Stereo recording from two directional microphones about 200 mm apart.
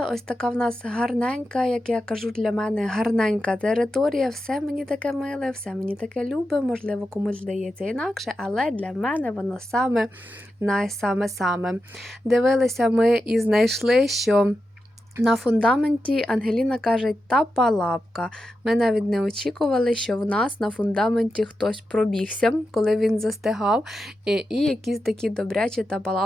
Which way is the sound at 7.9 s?
5° left (ahead or behind).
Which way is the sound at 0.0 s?
5° left (ahead or behind).